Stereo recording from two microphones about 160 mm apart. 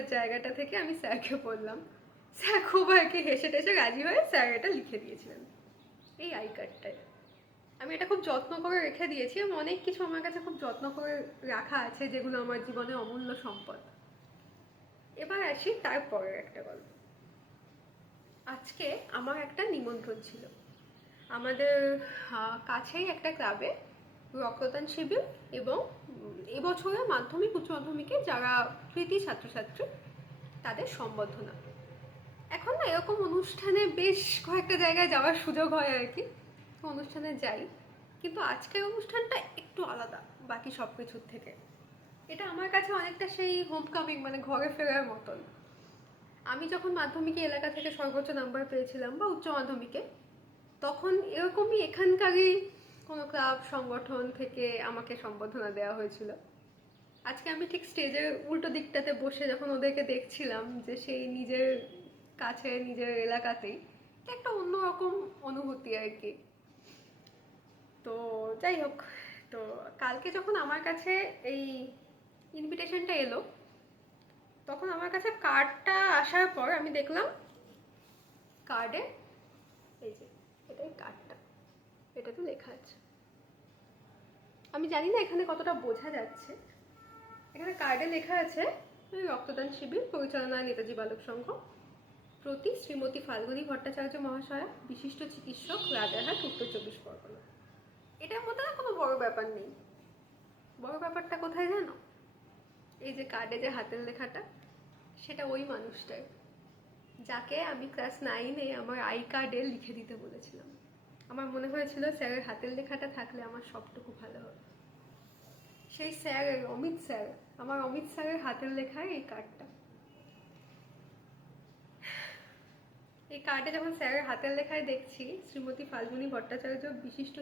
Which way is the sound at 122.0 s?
10° left (ahead or behind).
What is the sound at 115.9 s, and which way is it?
A woman's voice, 10° left (ahead or behind).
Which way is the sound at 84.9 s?
15° left (ahead or behind).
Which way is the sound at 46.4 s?
15° left (ahead or behind).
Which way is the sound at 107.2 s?
15° left (ahead or behind).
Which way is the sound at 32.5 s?
10° left (ahead or behind).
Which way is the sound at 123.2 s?
10° left (ahead or behind).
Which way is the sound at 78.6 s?
15° left (ahead or behind).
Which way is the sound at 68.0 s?
10° left (ahead or behind).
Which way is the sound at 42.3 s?
15° left (ahead or behind).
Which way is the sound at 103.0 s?
10° left (ahead or behind).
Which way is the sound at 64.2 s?
15° left (ahead or behind).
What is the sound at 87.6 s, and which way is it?
A woman's voice, 15° left (ahead or behind).